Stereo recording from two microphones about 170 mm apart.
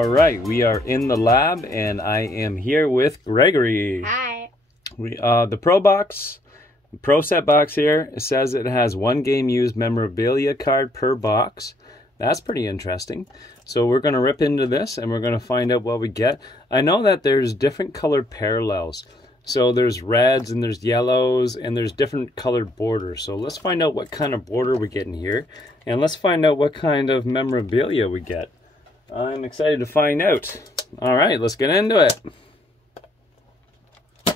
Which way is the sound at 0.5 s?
20° left (ahead or behind).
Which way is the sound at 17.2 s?
20° left (ahead or behind).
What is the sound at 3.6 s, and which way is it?
Speech, 10° left (ahead or behind).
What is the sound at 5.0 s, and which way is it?
Speech, 15° left (ahead or behind).